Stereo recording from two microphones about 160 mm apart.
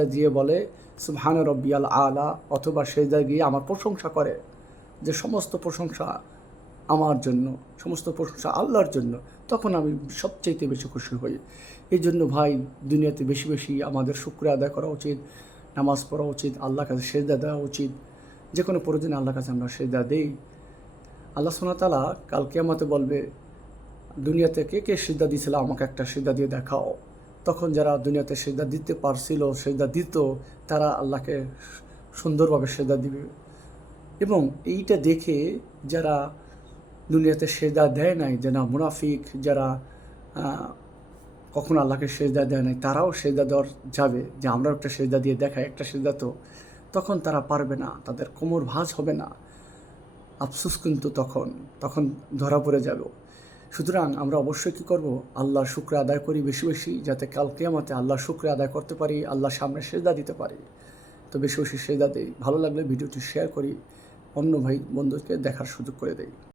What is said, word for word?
দিয়ে বলে সুবহান রব্বিয়াল আলা, অথবা সেজদায় গিয়ে আমার প্রশংসা করে যে সমস্ত প্রশংসা আমার জন্য, সমস্ত প্রশংসা আল্লাহর জন্য, তখন আমি সবচাইতে বেশি খুশি হই। এই জন্য ভাই দুনিয়াতে বেশি বেশি আমাদের শুকরিয়া আদায় করা উচিত, নামাজ পড়া উচিত, আল্লাহর কাছে সেজদা দেওয়া উচিত। যে কোনো প্রয়োজনে আল্লাহর কাছে আমরা সেজদা দেই। আল্লাহ সুবহানাহু ওয়া তাআলা কাল কিয়ামতে বলবে দুনিয়াতে কে কে সিজদা দিয়েছিল আমাকে একটা সিজদা দিয়ে দেখাও। তখন যারা দুনিয়াতে সিজদা দিতে পারছিল, সিজদা দিত, তারা আল্লাহকে সুন্দরভাবে সিজদা দিবে। এবং এইটা দেখে যারা দুনিয়াতে সিজদা দেয় নাই, যারা মুনাফিক, যারা কখনো আল্লাহকে সিজদা দেয় নাই, তারাও সিজদা দেওয়ার যাবে যে আমরা একটা সিজদা দিয়ে দেখাই, একটা সিজদা তো, তখন তারা পারবে না, তাদের কোমর ভাঁজ হবে না। আফসোস কিন্তু তখন তখন ধরা পড়ে যাব। সুতরাং আমরা অবশ্যই কী করব, আল্লাহর শুকর আদায় করি বেশি বেশি, যাতে কাল কিয়ামতে আল্লাহর শুকর আদায় করতে পারি, আল্লাহর সামনে সিজদা দিতে পারি। তো বেশি বেশি সিজদা দেই। ভালো লাগলে ভিডিওটি শেয়ার করি, অন্য ভাই বন্ধুকে দেখার সুযোগ করে দেই।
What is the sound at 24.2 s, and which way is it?
A man's voice, 15° right (ahead or behind).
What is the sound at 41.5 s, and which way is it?
A man's voice, 15° right (ahead or behind).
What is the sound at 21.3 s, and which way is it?
Speech, 15° right (ahead or behind).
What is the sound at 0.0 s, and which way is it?
Speech, 15° right (ahead or behind).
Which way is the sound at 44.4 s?
15° right (ahead or behind).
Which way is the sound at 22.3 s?
15° right (ahead or behind).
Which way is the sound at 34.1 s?
20° right (ahead or behind).